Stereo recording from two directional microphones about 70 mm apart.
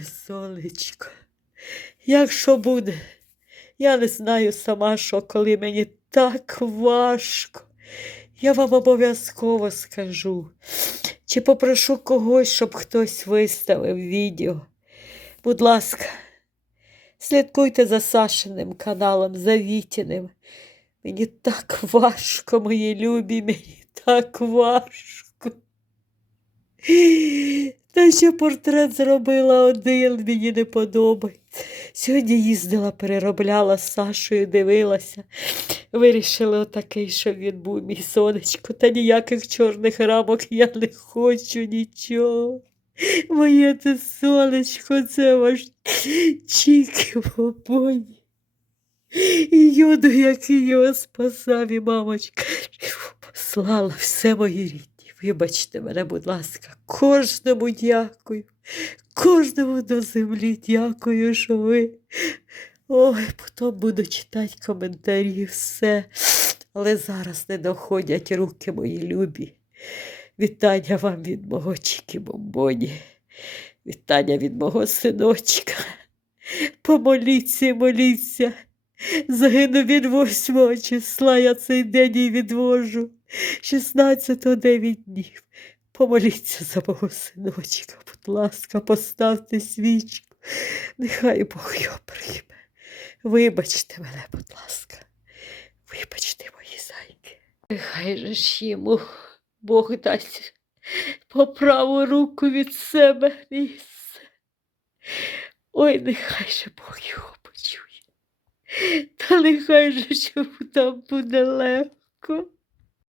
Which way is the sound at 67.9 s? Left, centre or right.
Right.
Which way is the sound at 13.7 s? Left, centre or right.
Right.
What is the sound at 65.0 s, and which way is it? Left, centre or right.
Speech, right.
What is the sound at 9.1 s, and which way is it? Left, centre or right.
Speech, right.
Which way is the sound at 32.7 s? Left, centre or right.
Right.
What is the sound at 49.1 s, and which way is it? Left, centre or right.
Speech, right.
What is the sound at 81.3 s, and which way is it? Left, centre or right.
Speech, right.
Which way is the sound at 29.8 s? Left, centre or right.
Right.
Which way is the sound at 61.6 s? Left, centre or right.
Right.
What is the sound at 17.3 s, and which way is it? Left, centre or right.
Speech, right.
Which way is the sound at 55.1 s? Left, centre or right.
Right.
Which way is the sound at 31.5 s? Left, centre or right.
Right.